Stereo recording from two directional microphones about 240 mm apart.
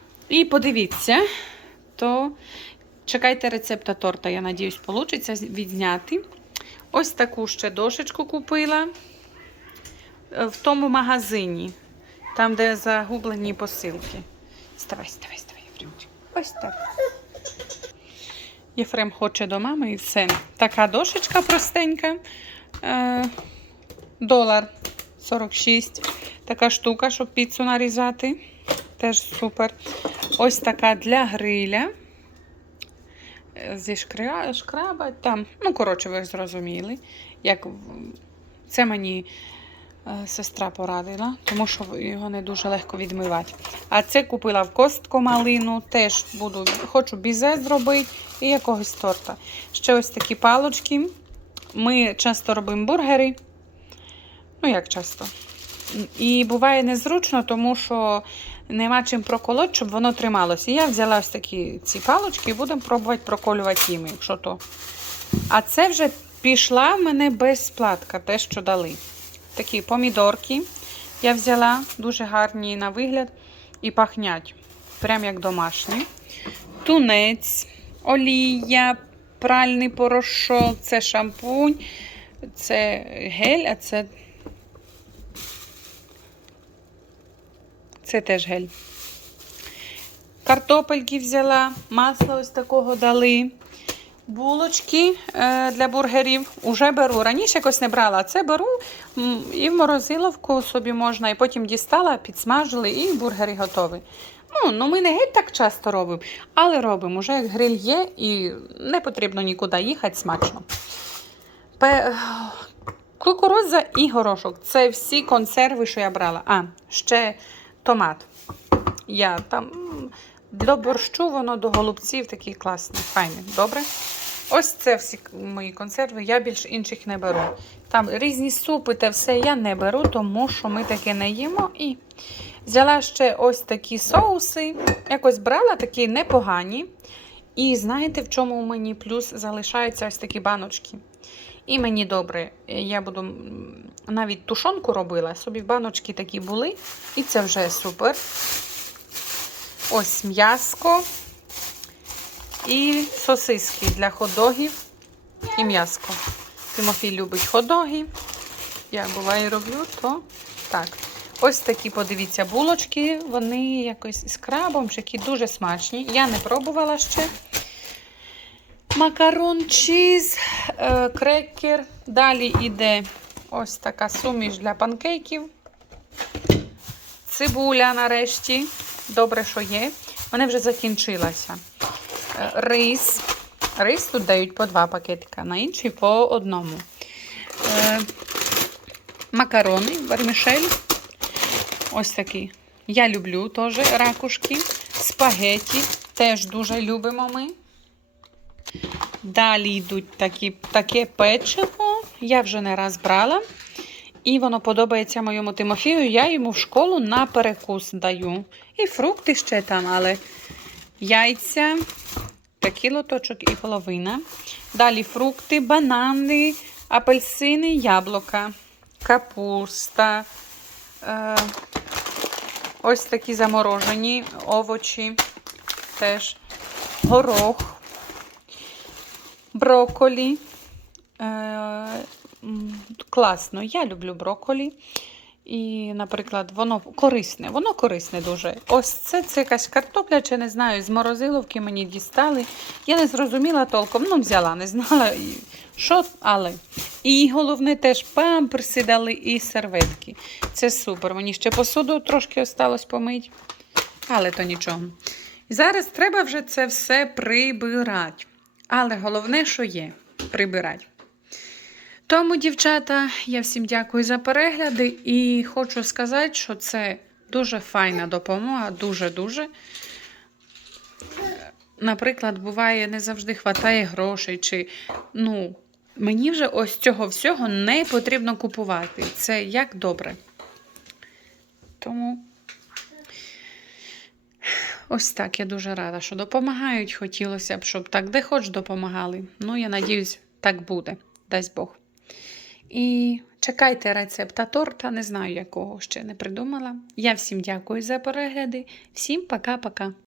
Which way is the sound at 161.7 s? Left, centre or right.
Centre.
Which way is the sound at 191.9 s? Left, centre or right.
Centre.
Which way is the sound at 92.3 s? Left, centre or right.
Right.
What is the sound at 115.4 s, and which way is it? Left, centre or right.
A woman's voice, centre.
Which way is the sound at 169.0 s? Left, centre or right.
Centre.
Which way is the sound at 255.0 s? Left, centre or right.
Centre.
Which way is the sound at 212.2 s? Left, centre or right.
Left.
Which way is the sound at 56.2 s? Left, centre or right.
Centre.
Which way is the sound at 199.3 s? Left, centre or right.
Centre.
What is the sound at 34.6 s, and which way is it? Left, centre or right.
Speech, right.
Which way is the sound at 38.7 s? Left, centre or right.
Centre.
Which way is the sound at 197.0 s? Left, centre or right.
Right.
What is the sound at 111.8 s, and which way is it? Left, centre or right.
A woman's voice, centre.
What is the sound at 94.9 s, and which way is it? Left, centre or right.
Speech, centre.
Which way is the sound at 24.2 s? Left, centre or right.
Centre.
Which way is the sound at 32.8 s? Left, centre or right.
Centre.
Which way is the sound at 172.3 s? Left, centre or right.
Centre.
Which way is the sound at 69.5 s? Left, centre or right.
Centre.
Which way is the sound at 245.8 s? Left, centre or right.
Centre.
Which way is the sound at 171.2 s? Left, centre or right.
Right.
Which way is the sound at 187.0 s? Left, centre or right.
Centre.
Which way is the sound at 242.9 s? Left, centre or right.
Centre.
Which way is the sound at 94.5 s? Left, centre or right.
Right.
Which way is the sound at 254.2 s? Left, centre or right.
Centre.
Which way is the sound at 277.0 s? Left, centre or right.
Centre.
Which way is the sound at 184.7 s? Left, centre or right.
Centre.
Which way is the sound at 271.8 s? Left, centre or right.
Centre.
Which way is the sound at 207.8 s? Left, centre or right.
Centre.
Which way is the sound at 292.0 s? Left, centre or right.
Centre.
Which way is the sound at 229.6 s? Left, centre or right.
Centre.